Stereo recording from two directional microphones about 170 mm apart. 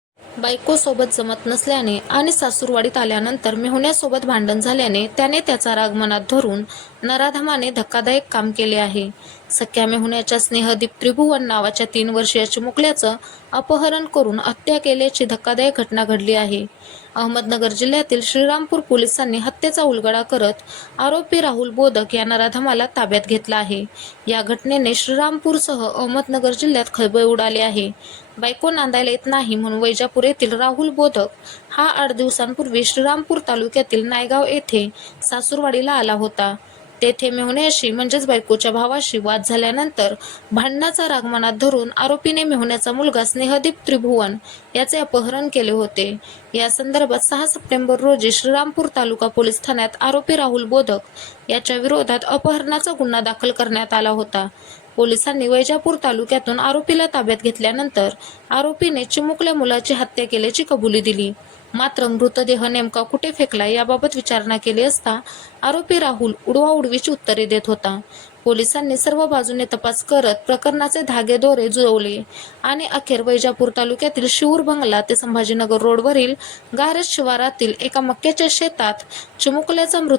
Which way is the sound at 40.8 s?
40° left (ahead or behind).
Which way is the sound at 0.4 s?
35° left (ahead or behind).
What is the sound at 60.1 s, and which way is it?
A woman's voice, 40° left (ahead or behind).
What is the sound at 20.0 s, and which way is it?
A woman's voice, 40° left (ahead or behind).